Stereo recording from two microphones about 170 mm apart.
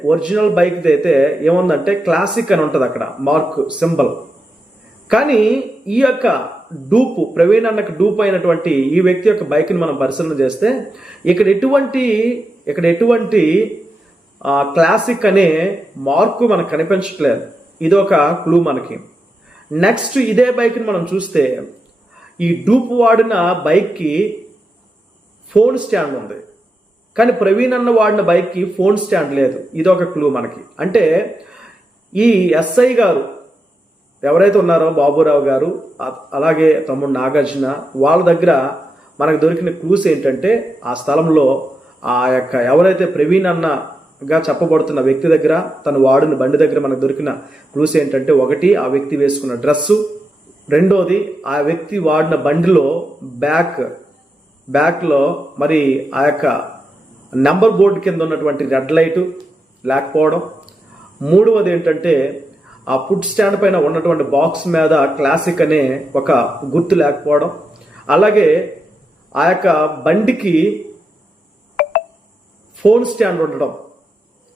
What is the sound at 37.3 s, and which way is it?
Speech, 5° right (ahead or behind).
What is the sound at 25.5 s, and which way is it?
A man's voice, 5° right (ahead or behind).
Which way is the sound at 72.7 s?
5° right (ahead or behind).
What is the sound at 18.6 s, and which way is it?
A man's voice, centre (ahead or behind).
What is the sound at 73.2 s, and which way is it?
Speech, 5° right (ahead or behind).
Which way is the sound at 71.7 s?
70° left (ahead or behind).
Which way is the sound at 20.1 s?
5° right (ahead or behind).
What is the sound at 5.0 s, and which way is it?
A man's voice, 5° right (ahead or behind).